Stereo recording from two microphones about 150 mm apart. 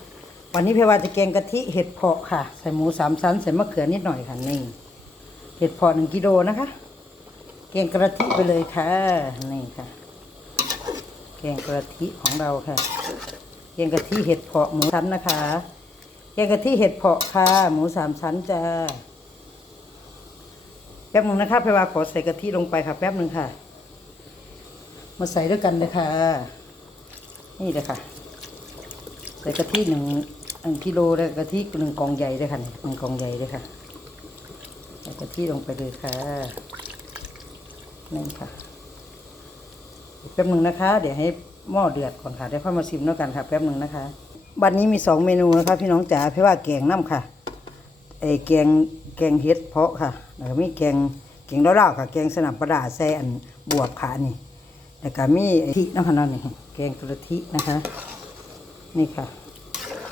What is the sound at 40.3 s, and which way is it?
Speech, 15° left (ahead or behind).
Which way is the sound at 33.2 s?
30° left (ahead or behind).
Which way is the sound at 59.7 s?
Centre (ahead or behind).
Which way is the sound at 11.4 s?
15° left (ahead or behind).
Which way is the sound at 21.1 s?
20° left (ahead or behind).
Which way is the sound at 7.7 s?
15° left (ahead or behind).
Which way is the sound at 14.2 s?
10° left (ahead or behind).